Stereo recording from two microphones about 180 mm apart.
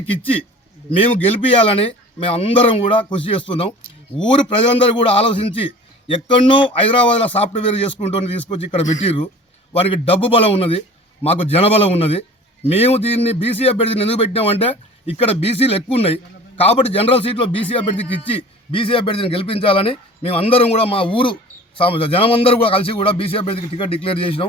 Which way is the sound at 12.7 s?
35° left (ahead or behind).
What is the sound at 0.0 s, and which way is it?
A man's voice, 30° left (ahead or behind).